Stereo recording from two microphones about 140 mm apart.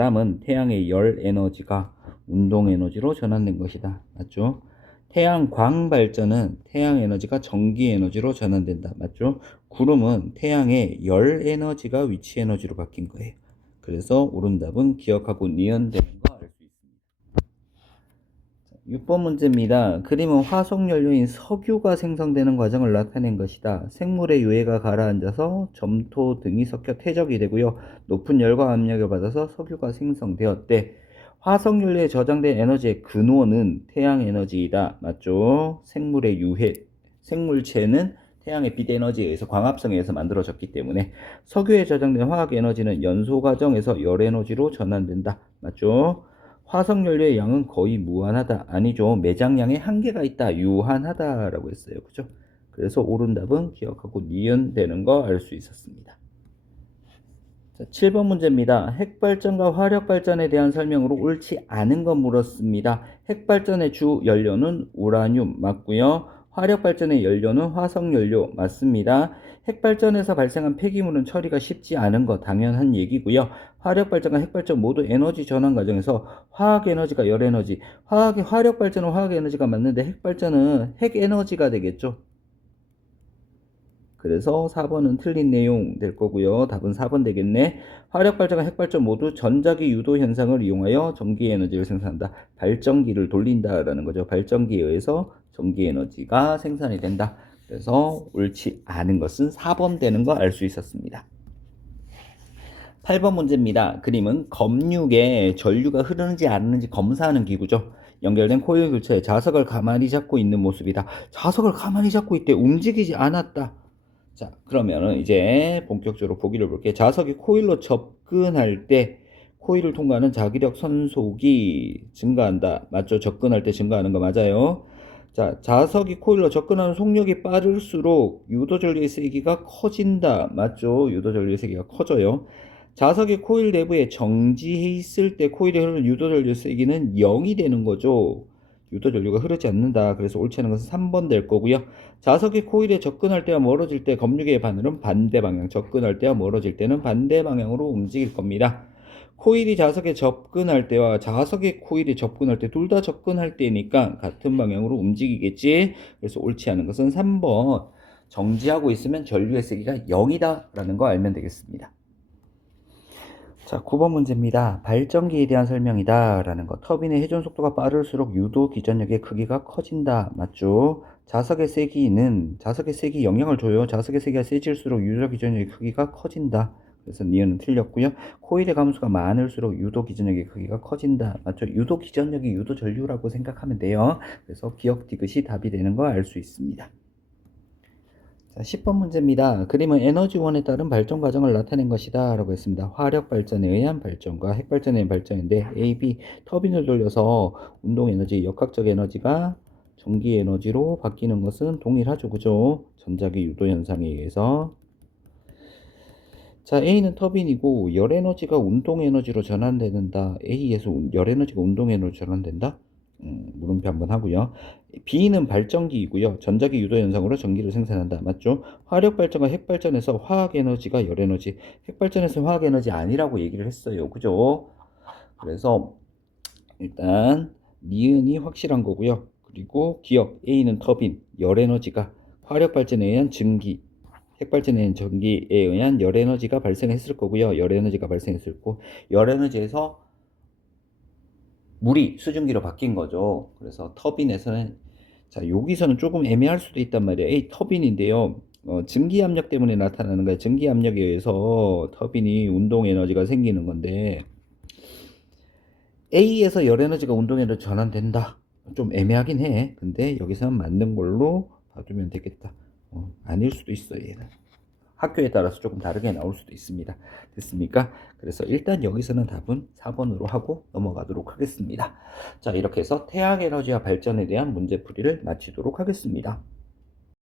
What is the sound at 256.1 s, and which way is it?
Speech, 45° left (ahead or behind).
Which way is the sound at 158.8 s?
50° left (ahead or behind).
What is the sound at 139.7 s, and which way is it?
Speech, 35° left (ahead or behind).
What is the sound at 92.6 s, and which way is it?
Speech, 25° left (ahead or behind).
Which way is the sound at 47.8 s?
30° left (ahead or behind).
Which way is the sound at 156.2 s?
55° left (ahead or behind).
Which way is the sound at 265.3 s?
35° left (ahead or behind).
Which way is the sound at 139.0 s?
45° left (ahead or behind).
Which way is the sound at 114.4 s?
50° left (ahead or behind).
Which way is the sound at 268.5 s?
40° left (ahead or behind).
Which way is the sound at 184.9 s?
20° left (ahead or behind).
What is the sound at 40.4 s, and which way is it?
Speech, 30° left (ahead or behind).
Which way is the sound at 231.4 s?
50° left (ahead or behind).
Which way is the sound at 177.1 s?
10° left (ahead or behind).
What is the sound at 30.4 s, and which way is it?
Speech, 25° left (ahead or behind).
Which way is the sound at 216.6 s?
50° left (ahead or behind).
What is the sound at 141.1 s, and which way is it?
Speech, 50° left (ahead or behind).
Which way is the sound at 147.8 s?
50° left (ahead or behind).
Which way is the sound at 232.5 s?
50° left (ahead or behind).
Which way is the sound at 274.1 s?
55° left (ahead or behind).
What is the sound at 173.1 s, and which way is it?
Speech, 5° left (ahead or behind).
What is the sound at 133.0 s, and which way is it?
Speech, 55° left (ahead or behind).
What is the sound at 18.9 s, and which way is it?
Speech, 40° left (ahead or behind).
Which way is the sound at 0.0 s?
25° left (ahead or behind).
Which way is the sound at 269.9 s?
20° left (ahead or behind).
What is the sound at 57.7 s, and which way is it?
Speech, 20° left (ahead or behind).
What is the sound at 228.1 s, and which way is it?
Speech, 40° left (ahead or behind).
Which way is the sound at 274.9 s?
30° left (ahead or behind).